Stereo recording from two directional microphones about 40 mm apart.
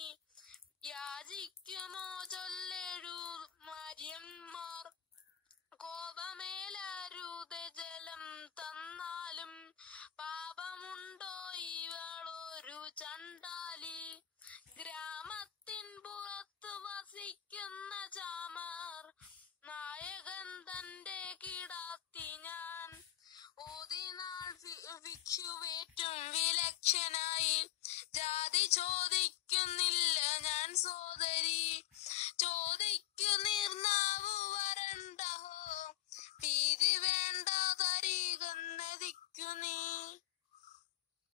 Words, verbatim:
യാചിക്കുമോ ചൊല്ലെഴു മര്യന്മാർ കോപമേലരുത് ജലം തന്നാലും പാപമുണ്ടോ ഇവളൊരു ചണ്ടാലി ഗ്രാമത്തിൻ പുറത്തു വസിക്കുന്ന ചാമാർ നായകൻ തന്റെ കിടാത്തി ഞാൻ ഓതിനാൾ ഭിക്ഷുവേറ്റും വിലക്ഷനായി ജാതി ചോദിക്കുന്നില്ല ഞാൻ സോദരി ചോദിക്കു നിർനാവു വരണ്ടഹോ ഭീതി വേണ്ട തരികന്നതിക്കു നീ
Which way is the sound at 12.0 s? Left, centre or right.
Left.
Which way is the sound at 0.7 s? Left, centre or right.
Left.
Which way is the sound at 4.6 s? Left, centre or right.
Left.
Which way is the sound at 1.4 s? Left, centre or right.
Centre.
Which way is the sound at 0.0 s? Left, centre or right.
Left.